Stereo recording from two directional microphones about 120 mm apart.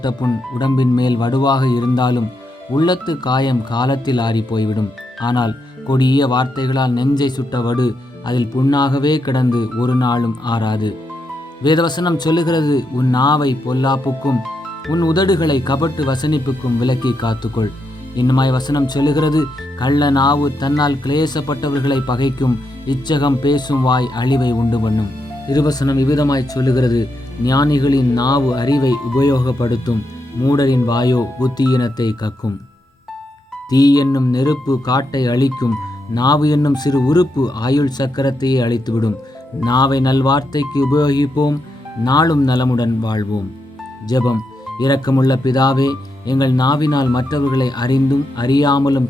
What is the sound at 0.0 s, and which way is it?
Speech, 35° left (ahead or behind).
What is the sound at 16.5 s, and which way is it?
Speech, 35° left (ahead or behind).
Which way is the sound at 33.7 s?
35° left (ahead or behind).